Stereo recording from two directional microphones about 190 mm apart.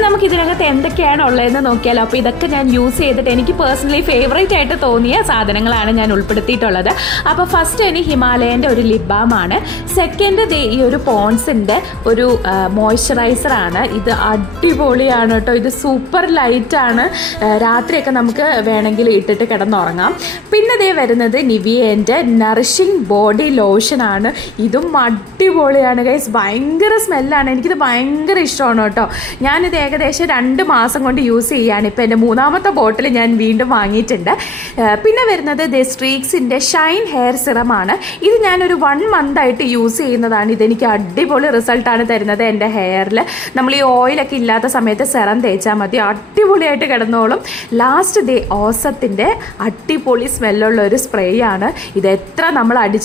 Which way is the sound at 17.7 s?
20° left (ahead or behind).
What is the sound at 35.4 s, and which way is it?
A woman's voice, 15° left (ahead or behind).